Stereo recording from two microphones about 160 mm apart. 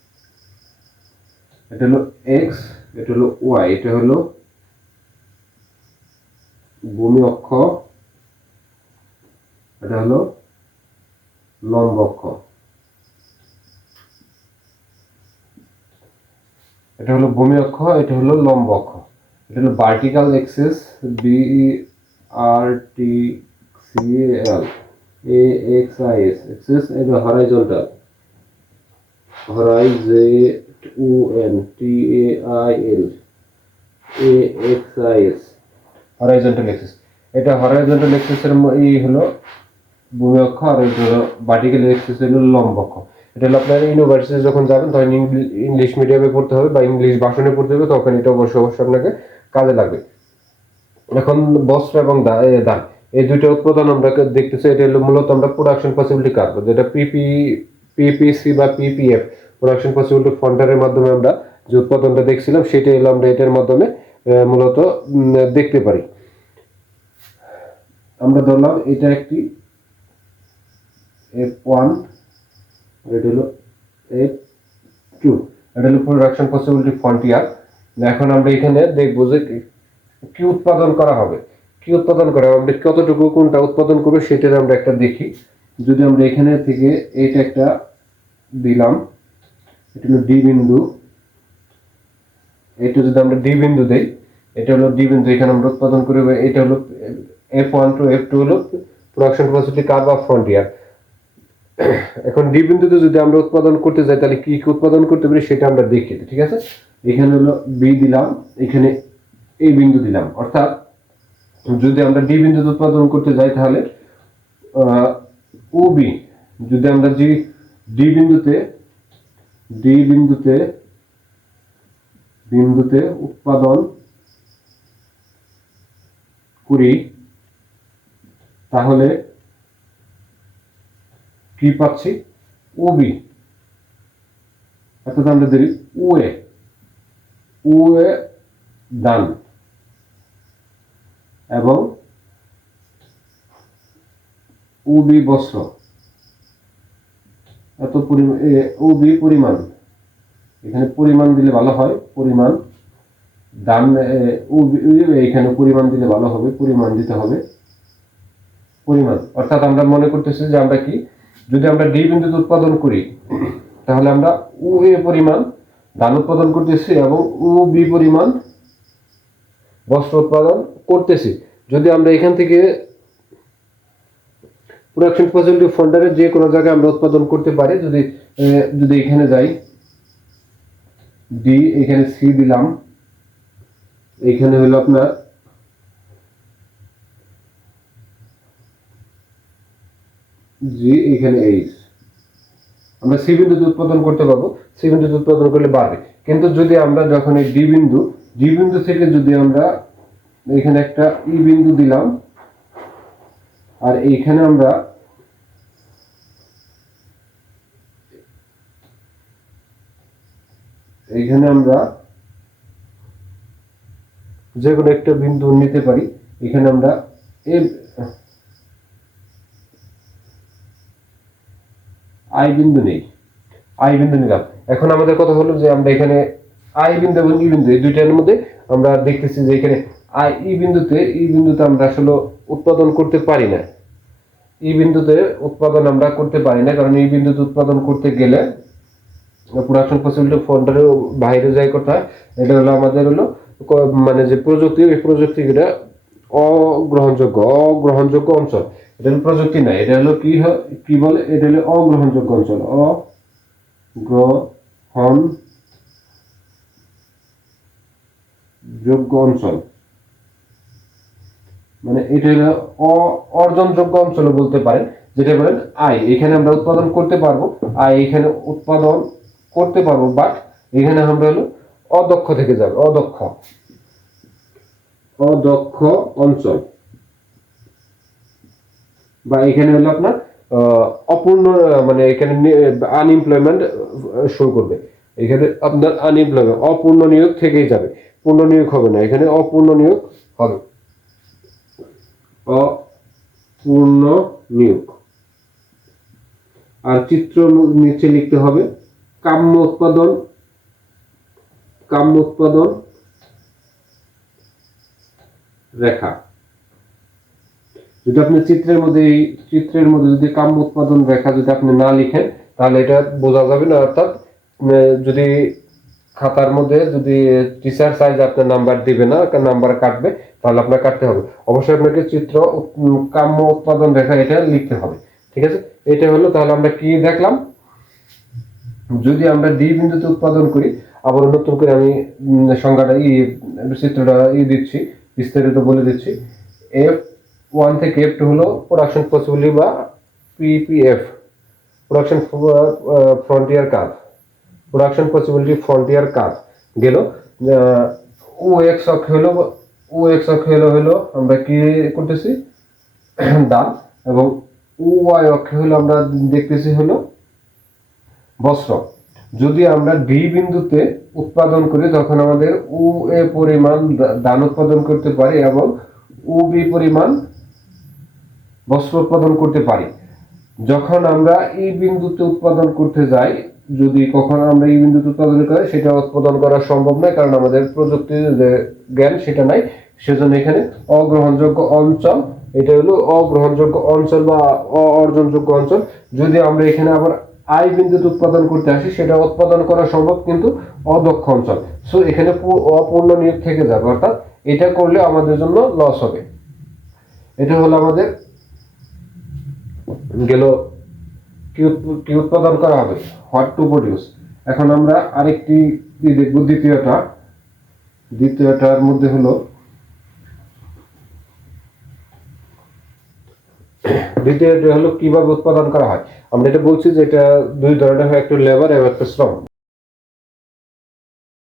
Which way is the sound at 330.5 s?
Centre (ahead or behind).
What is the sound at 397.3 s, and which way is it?
A man's voice, centre (ahead or behind).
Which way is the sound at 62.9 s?
Centre (ahead or behind).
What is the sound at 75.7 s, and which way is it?
Speech, 5° right (ahead or behind).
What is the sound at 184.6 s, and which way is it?
Speech, centre (ahead or behind).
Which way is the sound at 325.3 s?
Centre (ahead or behind).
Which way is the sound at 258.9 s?
Centre (ahead or behind).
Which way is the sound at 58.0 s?
Centre (ahead or behind).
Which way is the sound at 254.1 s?
Centre (ahead or behind).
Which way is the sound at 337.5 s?
Centre (ahead or behind).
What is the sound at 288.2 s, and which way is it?
A man's voice, centre (ahead or behind).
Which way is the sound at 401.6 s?
5° left (ahead or behind).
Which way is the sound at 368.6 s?
Centre (ahead or behind).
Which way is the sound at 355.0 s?
Centre (ahead or behind).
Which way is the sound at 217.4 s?
5° right (ahead or behind).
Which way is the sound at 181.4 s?
Centre (ahead or behind).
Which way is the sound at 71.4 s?
5° right (ahead or behind).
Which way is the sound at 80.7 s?
Centre (ahead or behind).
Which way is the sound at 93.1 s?
Centre (ahead or behind).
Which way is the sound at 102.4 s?
Centre (ahead or behind).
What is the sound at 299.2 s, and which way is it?
A man's voice, centre (ahead or behind).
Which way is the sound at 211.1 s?
5° right (ahead or behind).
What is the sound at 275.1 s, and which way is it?
Speech, centre (ahead or behind).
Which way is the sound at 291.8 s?
5° right (ahead or behind).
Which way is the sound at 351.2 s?
Centre (ahead or behind).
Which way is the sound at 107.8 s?
Centre (ahead or behind).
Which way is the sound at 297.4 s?
Centre (ahead or behind).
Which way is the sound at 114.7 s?
Centre (ahead or behind).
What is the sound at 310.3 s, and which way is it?
Speech, 5° right (ahead or behind).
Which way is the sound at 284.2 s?
Centre (ahead or behind).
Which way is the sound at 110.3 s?
5° right (ahead or behind).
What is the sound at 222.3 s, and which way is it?
Speech, centre (ahead or behind).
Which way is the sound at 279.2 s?
Centre (ahead or behind).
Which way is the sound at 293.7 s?
Centre (ahead or behind).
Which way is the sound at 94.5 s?
Centre (ahead or behind).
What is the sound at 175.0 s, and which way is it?
Speech, centre (ahead or behind).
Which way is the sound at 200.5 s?
Centre (ahead or behind).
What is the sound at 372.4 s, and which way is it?
A man's voice, centre (ahead or behind).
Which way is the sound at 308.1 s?
15° right (ahead or behind).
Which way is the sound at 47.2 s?
Centre (ahead or behind).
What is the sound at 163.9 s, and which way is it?
Speech, centre (ahead or behind).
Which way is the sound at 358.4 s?
Centre (ahead or behind).